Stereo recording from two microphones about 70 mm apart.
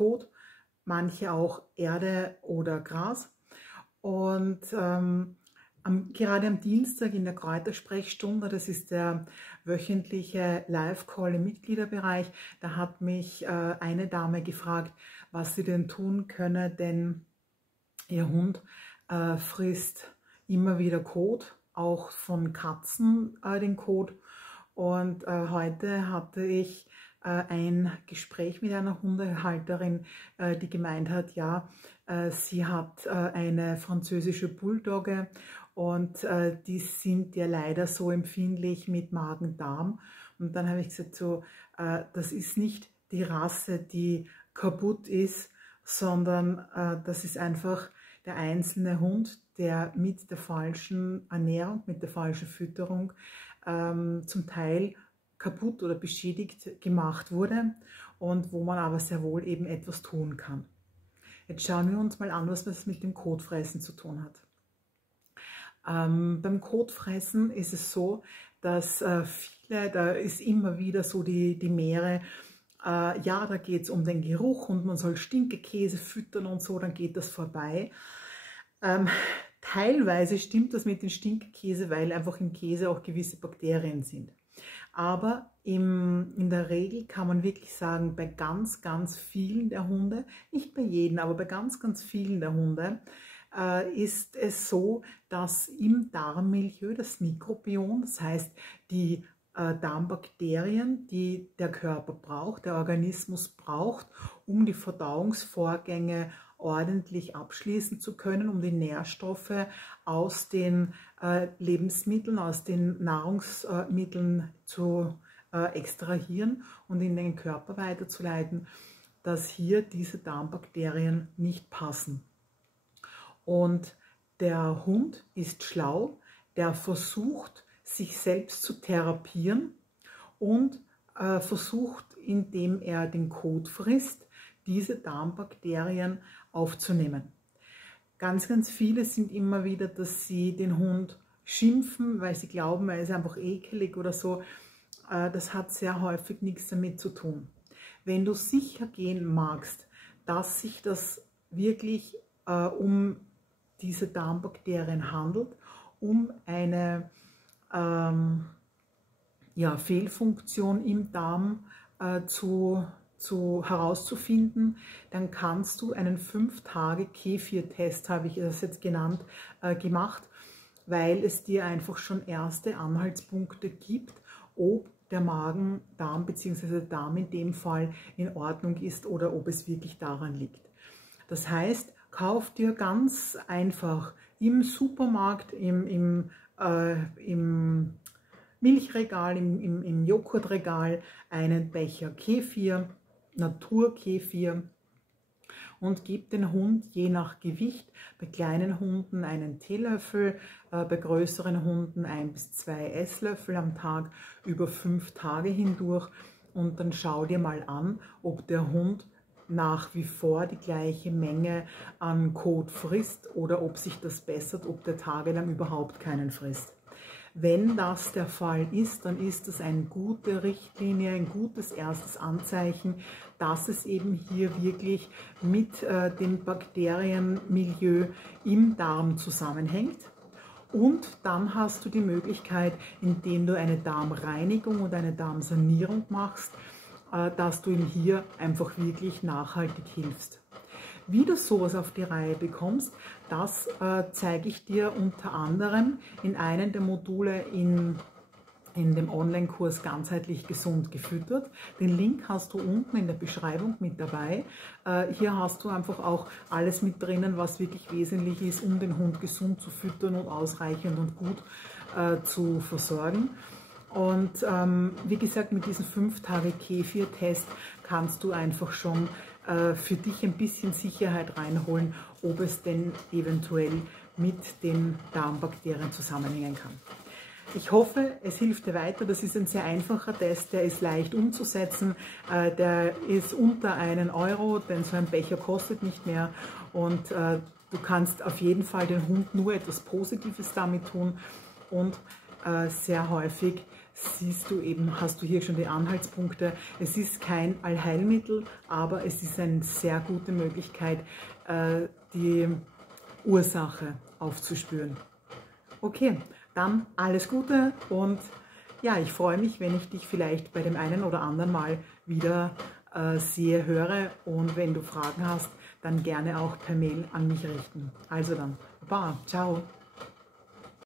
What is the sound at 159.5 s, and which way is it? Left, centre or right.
A woman's voice, right.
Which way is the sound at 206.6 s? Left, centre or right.
Right.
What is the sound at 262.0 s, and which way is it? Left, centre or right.
Speech, right.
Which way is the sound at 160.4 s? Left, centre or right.
Right.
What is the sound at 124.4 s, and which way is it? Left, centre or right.
Speech, right.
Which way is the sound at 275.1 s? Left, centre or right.
Right.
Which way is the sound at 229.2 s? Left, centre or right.
Right.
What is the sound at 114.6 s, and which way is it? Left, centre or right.
Speech, right.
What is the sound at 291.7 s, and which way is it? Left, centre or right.
Speech, right.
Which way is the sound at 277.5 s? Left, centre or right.
Right.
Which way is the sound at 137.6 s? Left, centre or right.
Right.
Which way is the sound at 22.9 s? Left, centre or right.
Right.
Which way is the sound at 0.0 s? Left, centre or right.
Right.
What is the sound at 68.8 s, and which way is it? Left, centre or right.
Speech, right.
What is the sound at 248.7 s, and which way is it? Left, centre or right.
A woman's voice, right.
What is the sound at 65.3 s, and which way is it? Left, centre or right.
Speech, right.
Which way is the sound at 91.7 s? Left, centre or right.
Right.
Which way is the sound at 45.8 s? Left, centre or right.
Right.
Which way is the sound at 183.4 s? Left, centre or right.
Right.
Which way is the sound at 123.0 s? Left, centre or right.
Right.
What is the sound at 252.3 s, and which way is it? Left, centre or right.
Speech, right.